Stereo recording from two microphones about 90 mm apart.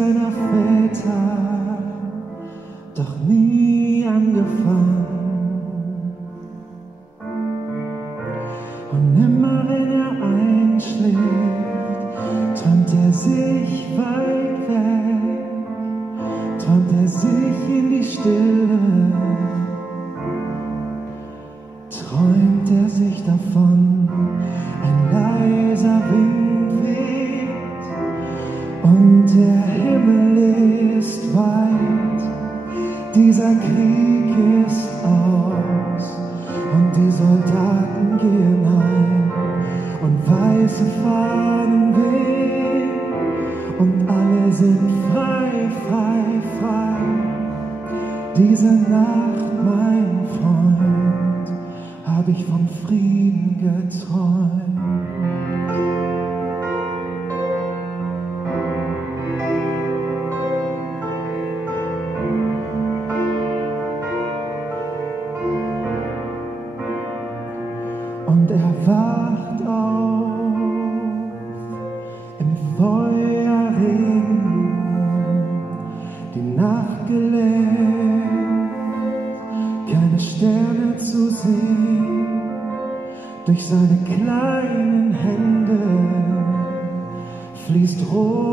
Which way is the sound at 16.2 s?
20° left (ahead or behind).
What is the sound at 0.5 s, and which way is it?
Music, 25° left (ahead or behind).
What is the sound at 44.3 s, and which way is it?
Music, 20° left (ahead or behind).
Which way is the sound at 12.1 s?
20° left (ahead or behind).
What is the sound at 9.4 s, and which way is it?
Music, 20° left (ahead or behind).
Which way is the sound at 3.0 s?
25° left (ahead or behind).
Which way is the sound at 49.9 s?
20° left (ahead or behind).